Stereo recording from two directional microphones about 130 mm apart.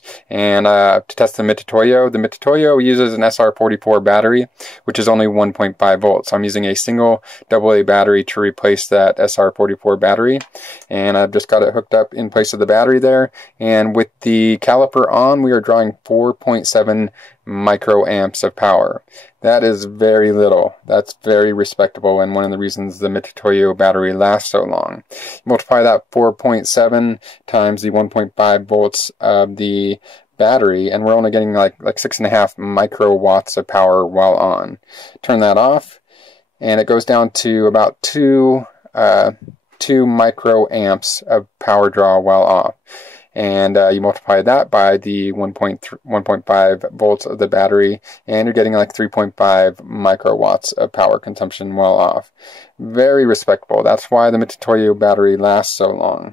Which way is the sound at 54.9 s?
30° left (ahead or behind).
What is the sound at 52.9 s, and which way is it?
Speech, 25° left (ahead or behind).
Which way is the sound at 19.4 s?
20° left (ahead or behind).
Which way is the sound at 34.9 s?
40° left (ahead or behind).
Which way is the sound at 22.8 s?
20° left (ahead or behind).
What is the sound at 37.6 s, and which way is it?
Speech, 30° left (ahead or behind).